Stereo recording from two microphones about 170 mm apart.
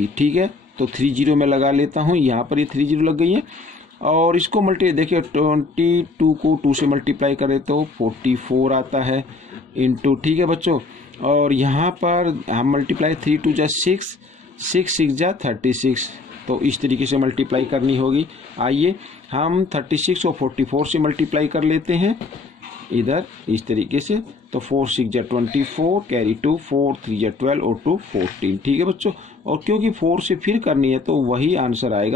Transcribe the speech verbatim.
ठीक है, तो थ्री जीरो में लगा लेता हूँ, यहाँ पर ये थ्री जीरो लग गई है और इसको मल्टी देखिए ट्वेंटी टू को टू से मल्टीप्लाई करें तो फोर्टी फोर आता है इंटू, ठीक है बच्चों, और यहाँ पर हम मल्टीप्लाई थ्री टू जा सिक्स, सिक्स सिक्स जा थर्टी सिक्स, तो इस तरीके से मल्टीप्लाई करनी होगी। आइए हम थर्टी सिक्स को फोर्टी फोर से मल्टीप्लाई कर लेते हैं इधर इस तरीके से, तो फोर सिक्स जा twenty four, carry to, four three जा ट्वेल्व और टू फोर्टीन, ठीक है बच्चों, और क्योंकि फोर से फिर करनी है तो वही आंसर आएगा।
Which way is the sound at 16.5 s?
45° right (ahead or behind).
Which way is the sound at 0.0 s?
45° right (ahead or behind).